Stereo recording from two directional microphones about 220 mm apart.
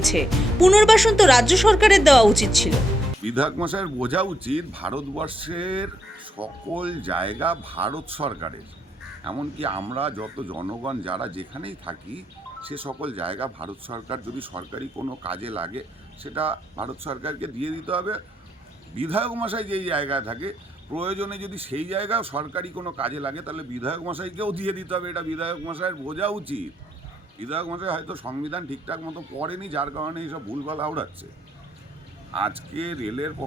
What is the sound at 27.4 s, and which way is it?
A man's voice, 25° right (ahead or behind).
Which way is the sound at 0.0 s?
Centre (ahead or behind).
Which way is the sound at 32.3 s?
25° right (ahead or behind).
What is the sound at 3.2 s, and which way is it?
Speech, 25° right (ahead or behind).